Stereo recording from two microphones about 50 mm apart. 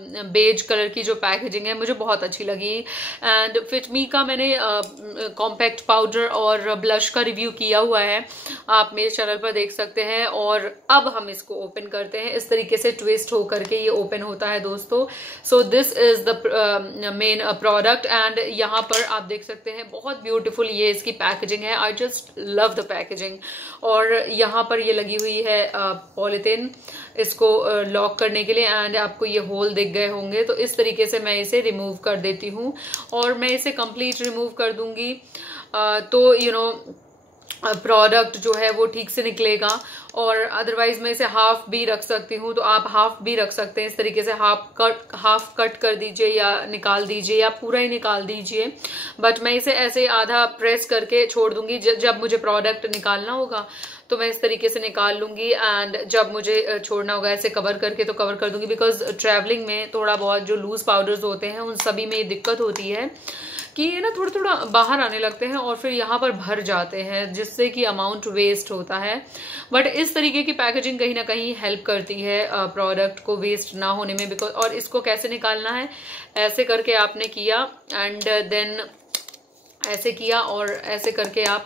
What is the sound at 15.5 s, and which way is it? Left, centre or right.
Speech, right.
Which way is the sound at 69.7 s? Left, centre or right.
Right.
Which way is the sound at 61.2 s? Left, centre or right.
Right.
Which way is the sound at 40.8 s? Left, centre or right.
Right.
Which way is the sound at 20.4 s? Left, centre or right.
Right.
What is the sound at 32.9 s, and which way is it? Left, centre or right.
Speech, right.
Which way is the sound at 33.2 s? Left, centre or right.
Right.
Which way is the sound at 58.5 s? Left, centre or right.
Right.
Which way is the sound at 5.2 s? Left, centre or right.
Right.